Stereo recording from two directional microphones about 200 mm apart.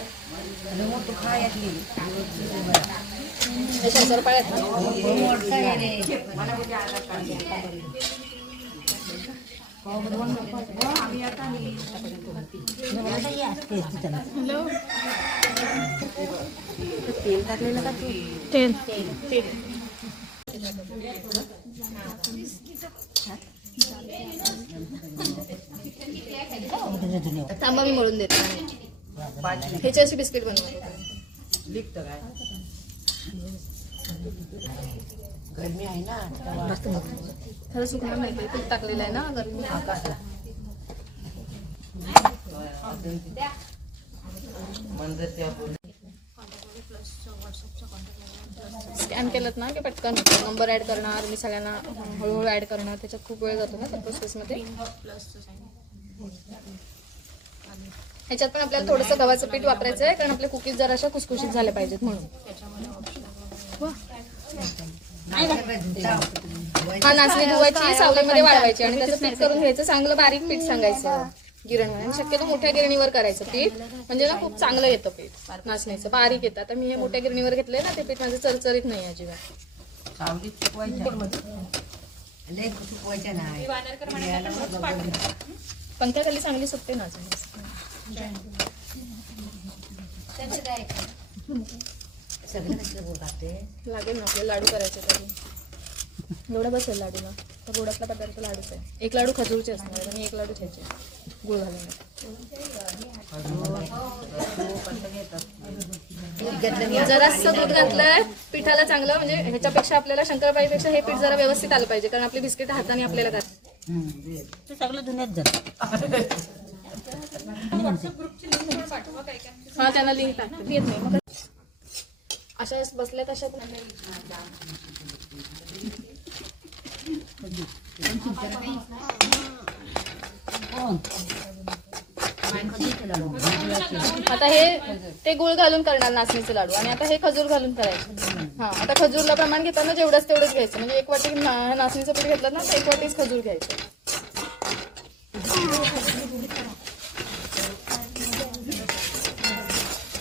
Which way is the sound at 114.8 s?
Centre (ahead or behind).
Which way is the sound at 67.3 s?
5° left (ahead or behind).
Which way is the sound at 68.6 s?
45° right (ahead or behind).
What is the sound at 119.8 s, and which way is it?
A woman's voice, 50° right (ahead or behind).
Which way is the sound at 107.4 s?
40° right (ahead or behind).